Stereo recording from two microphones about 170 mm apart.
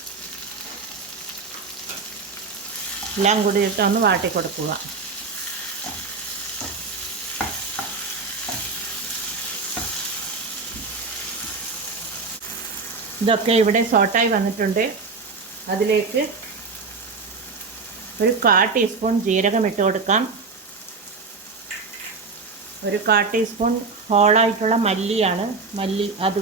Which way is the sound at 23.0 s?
65° right (ahead or behind).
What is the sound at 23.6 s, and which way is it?
Speech, 50° right (ahead or behind).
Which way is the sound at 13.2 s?
35° right (ahead or behind).